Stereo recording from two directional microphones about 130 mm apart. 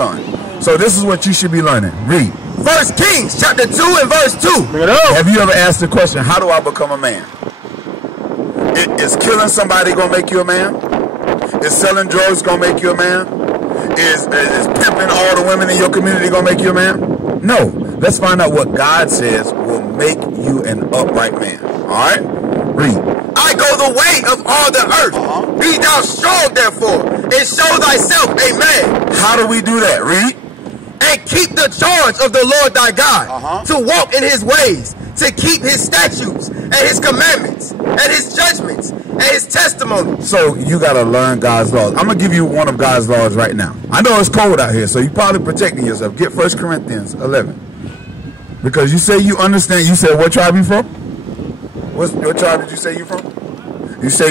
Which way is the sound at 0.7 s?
20° left (ahead or behind).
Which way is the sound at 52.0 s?
20° left (ahead or behind).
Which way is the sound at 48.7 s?
20° left (ahead or behind).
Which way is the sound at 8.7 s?
20° left (ahead or behind).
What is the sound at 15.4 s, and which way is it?
A man's voice, 20° left (ahead or behind).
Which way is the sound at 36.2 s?
20° left (ahead or behind).